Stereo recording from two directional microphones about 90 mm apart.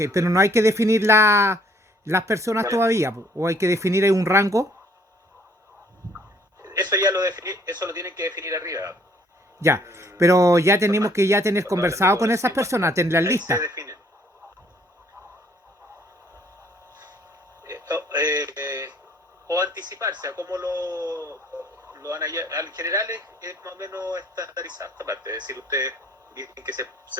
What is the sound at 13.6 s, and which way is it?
Speech, 40° right (ahead or behind).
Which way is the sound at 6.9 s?
40° right (ahead or behind).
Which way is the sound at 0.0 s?
35° right (ahead or behind).